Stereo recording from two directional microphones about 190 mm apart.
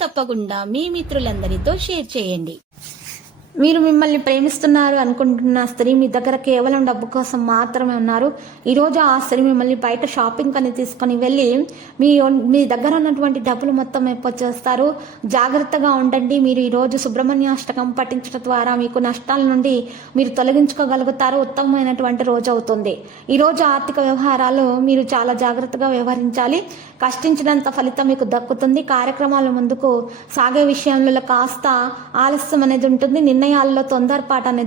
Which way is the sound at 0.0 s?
30° right (ahead or behind).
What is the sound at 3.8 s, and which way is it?
A woman's voice, 50° right (ahead or behind).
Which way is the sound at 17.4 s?
45° right (ahead or behind).